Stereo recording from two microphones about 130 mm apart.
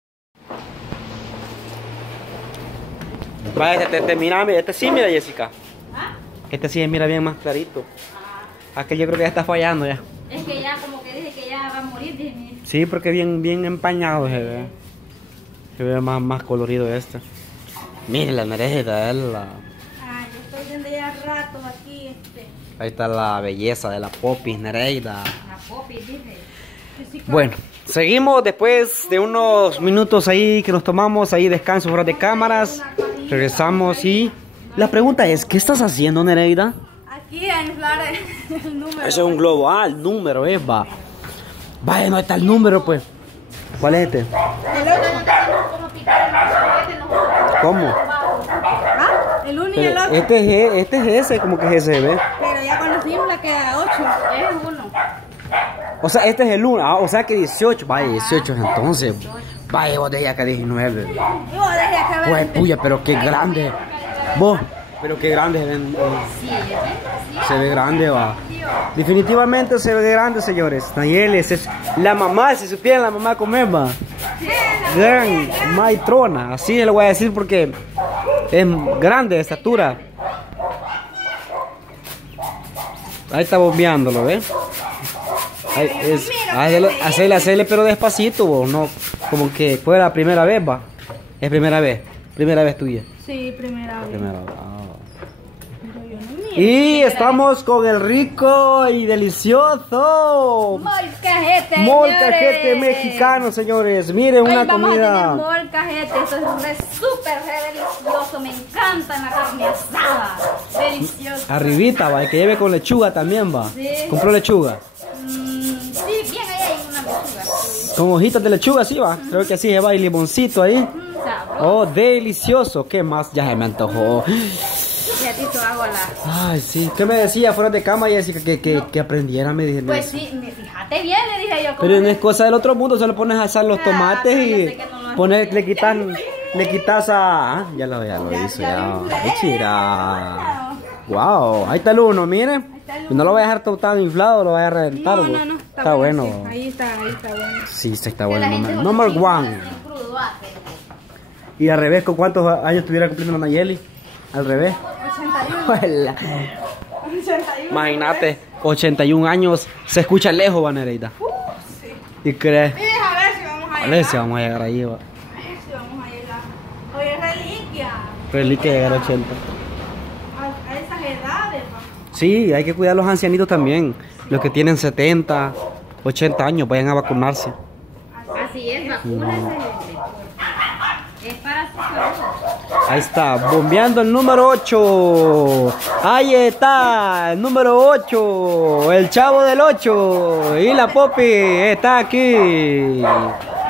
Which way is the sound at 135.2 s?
40° left (ahead or behind).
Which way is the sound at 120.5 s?
35° left (ahead or behind).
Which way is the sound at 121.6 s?
45° left (ahead or behind).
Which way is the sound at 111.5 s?
50° left (ahead or behind).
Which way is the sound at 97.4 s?
30° left (ahead or behind).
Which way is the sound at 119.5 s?
55° left (ahead or behind).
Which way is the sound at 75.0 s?
10° right (ahead or behind).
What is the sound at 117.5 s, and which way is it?
Speech, 45° left (ahead or behind).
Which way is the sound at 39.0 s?
55° left (ahead or behind).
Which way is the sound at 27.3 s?
10° left (ahead or behind).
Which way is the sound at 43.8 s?
25° left (ahead or behind).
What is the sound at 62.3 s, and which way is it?
Speech, 35° left (ahead or behind).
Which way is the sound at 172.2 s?
15° right (ahead or behind).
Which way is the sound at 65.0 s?
35° left (ahead or behind).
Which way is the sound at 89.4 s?
10° left (ahead or behind).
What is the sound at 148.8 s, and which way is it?
Speech, 25° left (ahead or behind).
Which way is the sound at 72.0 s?
Centre (ahead or behind).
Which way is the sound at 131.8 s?
45° left (ahead or behind).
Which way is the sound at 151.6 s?
20° left (ahead or behind).